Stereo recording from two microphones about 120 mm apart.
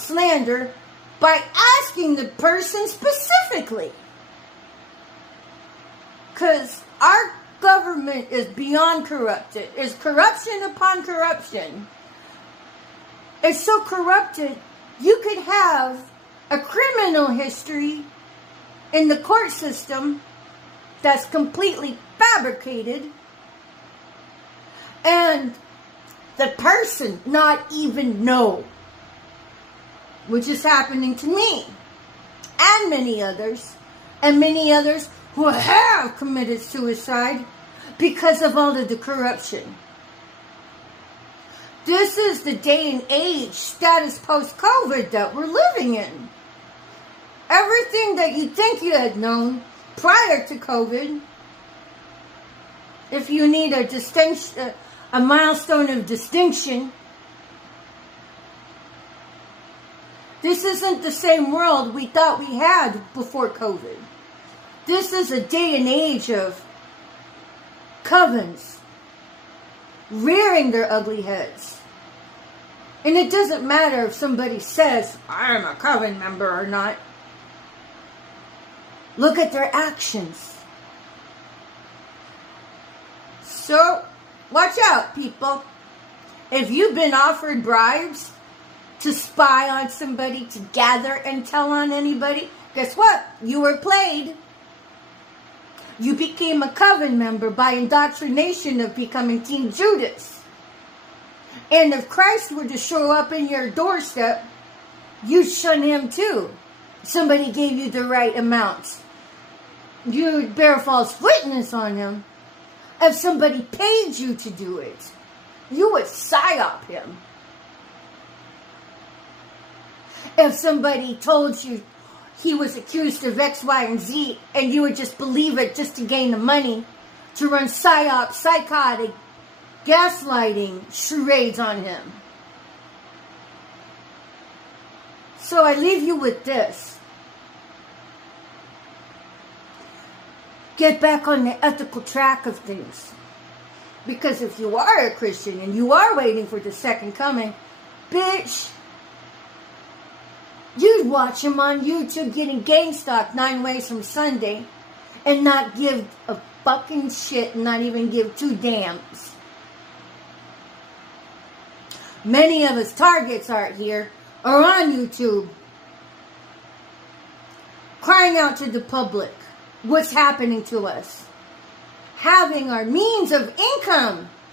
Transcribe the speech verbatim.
slander by asking the person specifically. Because our government is beyond corrupted. It's corruption upon corruption. It's so corrupted, you could have a criminal history in the court system that's completely fabricated, and the person not even know, which is happening to me and many others, and many others who have committed suicide because of all of the corruption. This is the day and age, status post-COVID that we're living in. Everything that you think you had known prior to COVID, if you need a distinction, a milestone of distinction, this isn't the same world we thought we had before COVID. This is a day and age of covens rearing their ugly heads. And it doesn't matter if somebody says, I am a coven member or not. Look at their actions. So, watch out, people. If you've been offered bribes to spy on somebody, to gather intel on anybody, guess what? You were played. You became a coven member by indoctrination of becoming Team Judas. And if Christ were to show up in your doorstep, you'd shun him too. Somebody gave you the right amount. You'd bear false witness on him. If somebody paid you to do it, you would psyop him. If somebody told you he was accused of X, Y, and Z, and you would just believe it just to gain the money, to run psyop, psychotic, gaslighting charades on him. So I leave you with this. Get back on the ethical track of things. Because if you are a Christian and you are waiting for the second coming, bitch, you'd watch him on YouTube getting GameStop nine ways from Sunday and not give a fucking shit and not even give two damns. Many of his targets out here are on YouTube crying out to the public what's happening to us. Having our means of income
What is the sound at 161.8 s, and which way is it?
A woman's voice, 25° left (ahead or behind).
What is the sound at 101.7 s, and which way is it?
A woman's voice, 25° left (ahead or behind).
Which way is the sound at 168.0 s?
25° left (ahead or behind).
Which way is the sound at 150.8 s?
30° left (ahead or behind).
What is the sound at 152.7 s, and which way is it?
A woman's voice, 25° left (ahead or behind).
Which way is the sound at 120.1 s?
25° left (ahead or behind).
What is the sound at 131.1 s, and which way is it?
Speech, 25° left (ahead or behind).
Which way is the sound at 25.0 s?
25° left (ahead or behind).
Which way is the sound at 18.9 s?
25° left (ahead or behind).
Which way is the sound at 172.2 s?
30° left (ahead or behind).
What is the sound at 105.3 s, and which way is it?
A woman's voice, 25° left (ahead or behind).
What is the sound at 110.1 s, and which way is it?
A woman's voice, 25° left (ahead or behind).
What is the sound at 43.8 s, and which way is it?
A woman's voice, 25° left (ahead or behind).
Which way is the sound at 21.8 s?
20° left (ahead or behind).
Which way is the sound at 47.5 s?
25° left (ahead or behind).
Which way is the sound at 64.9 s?
25° left (ahead or behind).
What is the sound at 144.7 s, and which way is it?
Speech, 25° left (ahead or behind).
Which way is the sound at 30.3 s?
25° left (ahead or behind).